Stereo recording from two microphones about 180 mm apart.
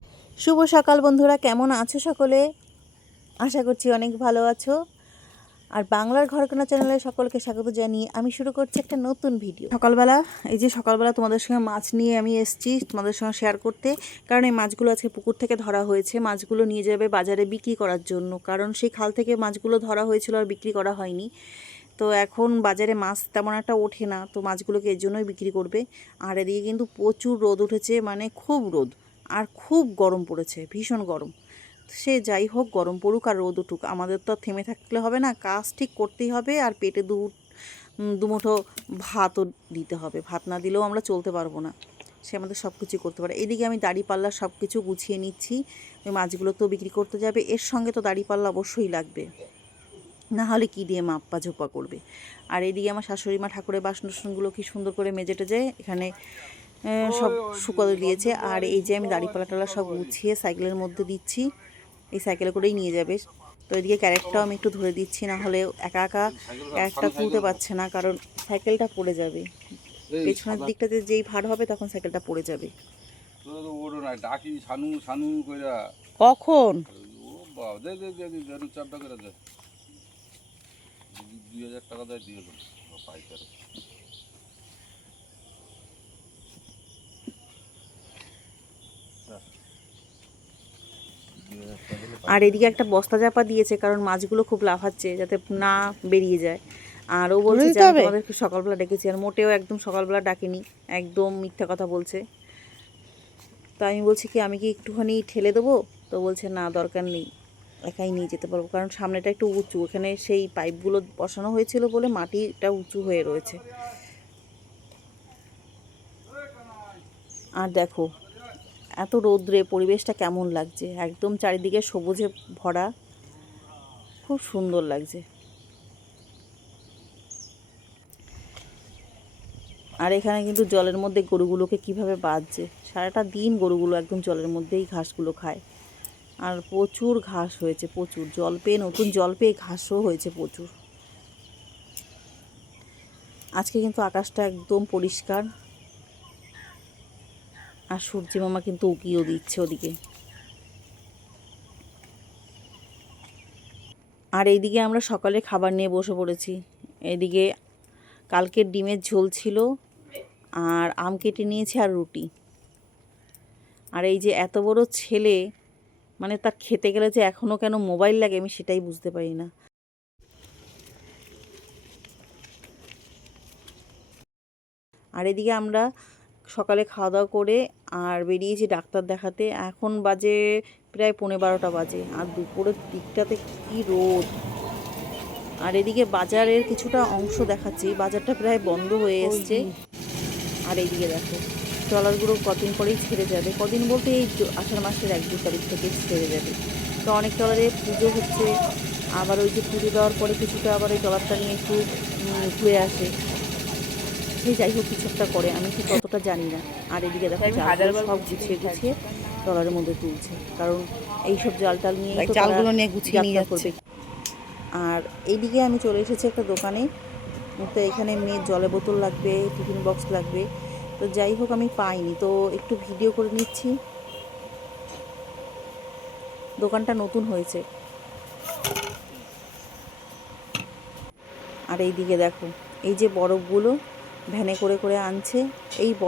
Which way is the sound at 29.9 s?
20° left (ahead or behind).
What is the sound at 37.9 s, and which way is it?
Speech, 5° left (ahead or behind).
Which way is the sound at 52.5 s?
5° left (ahead or behind).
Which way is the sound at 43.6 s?
15° left (ahead or behind).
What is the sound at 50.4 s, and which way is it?
Speech, 20° left (ahead or behind).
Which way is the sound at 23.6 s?
20° left (ahead or behind).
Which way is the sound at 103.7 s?
10° left (ahead or behind).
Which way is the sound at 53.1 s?
15° left (ahead or behind).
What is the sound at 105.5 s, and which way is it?
Speech, 15° left (ahead or behind).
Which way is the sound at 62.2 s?
15° left (ahead or behind).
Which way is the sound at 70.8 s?
25° left (ahead or behind).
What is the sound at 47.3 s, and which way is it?
A woman's voice, centre (ahead or behind).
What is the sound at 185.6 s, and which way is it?
A woman's voice, centre (ahead or behind).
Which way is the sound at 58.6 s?
Centre (ahead or behind).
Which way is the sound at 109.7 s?
10° left (ahead or behind).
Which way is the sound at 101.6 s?
5° left (ahead or behind).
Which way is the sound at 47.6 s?
15° left (ahead or behind).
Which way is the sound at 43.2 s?
Centre (ahead or behind).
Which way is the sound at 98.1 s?
10° left (ahead or behind).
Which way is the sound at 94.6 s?
5° left (ahead or behind).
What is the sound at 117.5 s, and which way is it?
Speech, 20° left (ahead or behind).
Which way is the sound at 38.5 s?
15° left (ahead or behind).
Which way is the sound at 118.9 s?
10° left (ahead or behind).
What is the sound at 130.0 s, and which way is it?
Speech, 15° left (ahead or behind).